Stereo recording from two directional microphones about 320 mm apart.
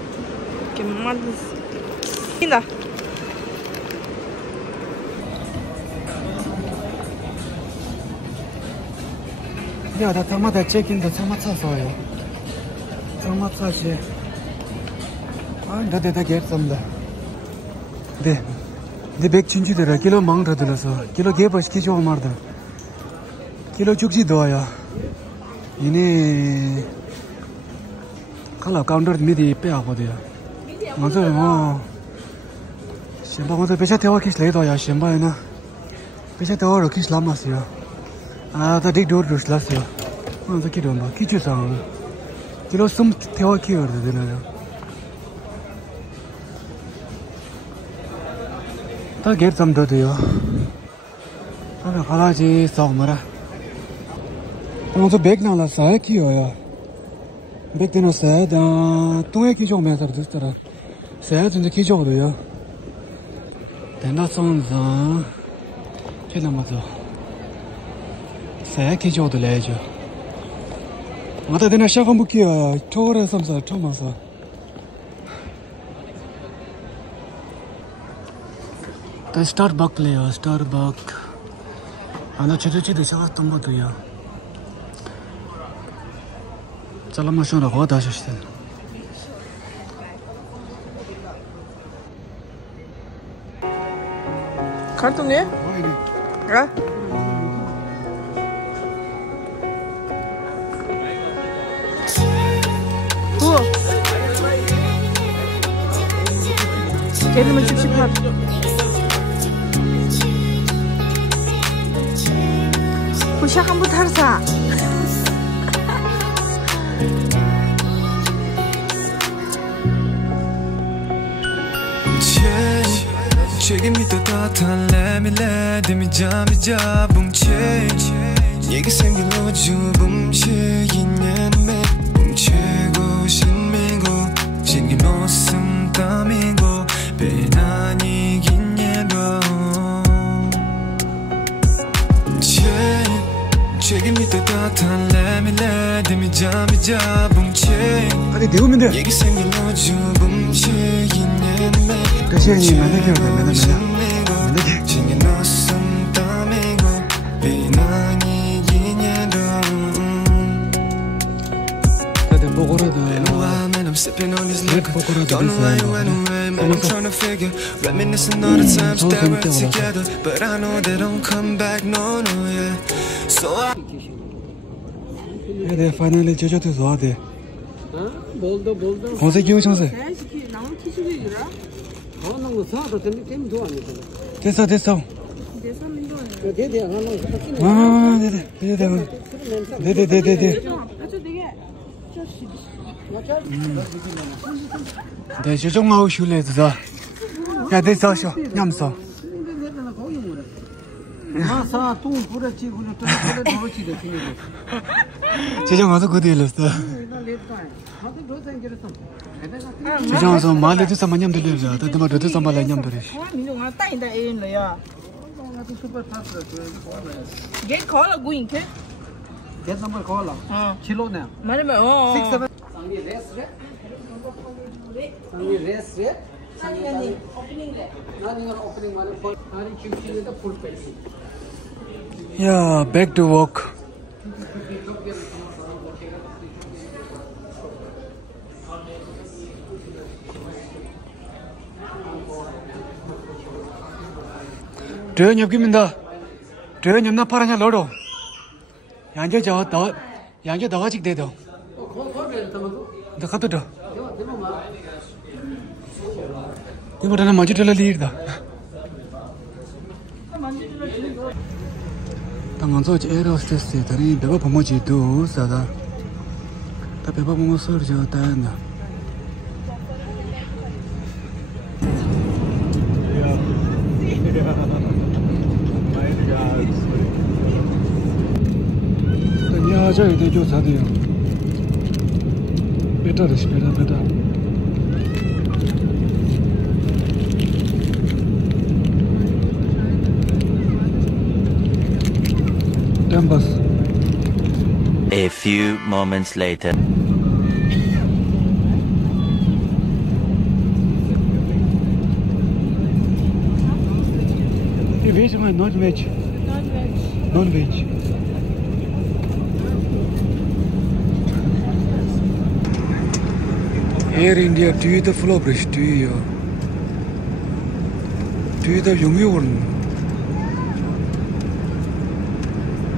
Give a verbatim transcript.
Queimadas. Linda. Ja, da tama da check in da tama tsaso요. tama tsa시. 아, 나 대다 개쌈다. 네. 네 백춘지더라. 킬로 망다 들어서. 킬로 개버시 기조 말다. 킬로 죽지 도야. 이네 칼라 카운터 미디 빼하고도요. 맞아 뭐. 심바고도 배차 태워 키스 레도야. 심바이나. 배차 태워로 키스 라마스요. 아, 다 딕도르 루슬라스요. 어, 저기 좀 봐. 기초상. 킬로 숨 태워 키워야 되나요? 다 게트 좀 더 돼요. 아, 가라지 싸움하라. 먼저 백 나왔어요. 키워요. 백 되nos어요. 다 동해 기조면서 됐더라. 새 진짜 기조도요. 된다 sonza. 걔나마저. 새 기조도 내죠. 맞다 되나 시작한 부기야. 저거를 섬서 처음 와서. The Starbucks player, Starbucks. 아나 제대로 시작했던 것도요. 잘라마셔라 거다 하셨을 카르톤이? 아? 우와. 걔는 씩씩한. 시작 한번 타르사. 책임 밑도 따뜻한 레밀레 데미잠이 잡음 change 얘기 생길로 주범식이냐 매 훔치고 신미고 신기 모습 땀이고 배나니긴 얘도 책임 밑도 따뜻한 레밀레 데미잠이 잡음 change 아니 내고면 얘기 생길로 주범식이냐 매 그시니 만나게 오면 만나게 신경 넣었음 땀이고 비난이 기냐도 다들 보고라도 I'm sipping on this liquor don't know why you went away man I'm trying to figure reminiscing all the times that we're together but I know they don't come back no no yeah so I 네, 파이널리 제주도에서 와대. bolda bolda. Konsa kiyo changse? Sai namu tisuri gira. Oh, nang sa ta tem tem do ani. Desa desa. Desa min do. De de nang nang. Ah, de de de de. De de de de de. Acho 되게 저 시. 네, 저쪽 나오 슐레드다. 야, 됐어, 쇼. 냠서. 마사 똥 부러지 그냥 또 그래 놓치대 되는 거. 저쪽 가서 그대 일렀어. 저쪽 가서 말에도 삼만 냠 들려줘. 또 뭐 저도 삼만 냠 들려. 민용아 따인다 에인로야. Get call going ke? Get number call. हाँ. Chilo ना. मारे में ओ. Six seven. संगी रेस रे. संगी रेस रे. संगी नहीं. Opening रे. ना नहीं और opening मारे फुल. सारी खिड़की में तो full पैसे. Yeah, back to work. Trời nhập kim mình trời nhập nó phá ra lỗ đồ, yang cho cho đó, yang cho đó chích đây đâu, đó khát được, nhưng mà đây là maju đây là liệt đó, thằng anh tôi chỉ aerospace thì thằng này bé bắp phong chỉ đủ sao đó, ta bé bắp phong sôi cho ta nè.这一点就咋的呀？别打的是别打别打。Campus. A few moments later. You veg or not veg? Not veg. Not veg. Air India 뒤에 더 플로브리시 뒤에요. 뒤에 더 용역은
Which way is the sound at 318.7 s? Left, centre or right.
Centre.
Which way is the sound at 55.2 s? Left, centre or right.
Centre.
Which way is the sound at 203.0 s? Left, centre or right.
Centre.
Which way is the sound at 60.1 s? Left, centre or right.
Centre.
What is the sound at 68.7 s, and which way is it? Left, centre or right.
A man's voice, centre.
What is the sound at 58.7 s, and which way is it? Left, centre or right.
A man's voice, centre.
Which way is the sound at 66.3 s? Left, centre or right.
Centre.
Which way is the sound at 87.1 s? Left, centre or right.
Centre.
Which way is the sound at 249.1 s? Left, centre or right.
Centre.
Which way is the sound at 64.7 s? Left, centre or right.
Centre.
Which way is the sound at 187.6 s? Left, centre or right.
Centre.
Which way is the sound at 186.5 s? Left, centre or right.
Right.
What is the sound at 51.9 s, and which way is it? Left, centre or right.
A man's voice, centre.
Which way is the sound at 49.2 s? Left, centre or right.
Centre.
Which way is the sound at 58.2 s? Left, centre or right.
Right.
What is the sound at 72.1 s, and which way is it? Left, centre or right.
Speech, centre.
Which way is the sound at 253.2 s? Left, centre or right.
Centre.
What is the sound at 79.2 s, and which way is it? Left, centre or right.
Speech, centre.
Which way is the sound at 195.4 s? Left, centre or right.
Centre.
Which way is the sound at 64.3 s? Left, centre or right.
Centre.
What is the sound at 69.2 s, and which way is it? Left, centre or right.
Speech, centre.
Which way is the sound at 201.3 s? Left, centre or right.
Centre.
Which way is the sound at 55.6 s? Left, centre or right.
Centre.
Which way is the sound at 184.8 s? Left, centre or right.
Centre.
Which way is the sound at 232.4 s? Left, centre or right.
Centre.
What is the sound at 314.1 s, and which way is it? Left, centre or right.
Speech, centre.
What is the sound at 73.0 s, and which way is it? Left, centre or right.
Speech, centre.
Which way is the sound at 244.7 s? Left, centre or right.
Centre.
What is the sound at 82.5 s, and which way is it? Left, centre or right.
Speech, centre.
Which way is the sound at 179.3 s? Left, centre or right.
Centre.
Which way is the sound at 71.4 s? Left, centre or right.
Centre.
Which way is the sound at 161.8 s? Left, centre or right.
Centre.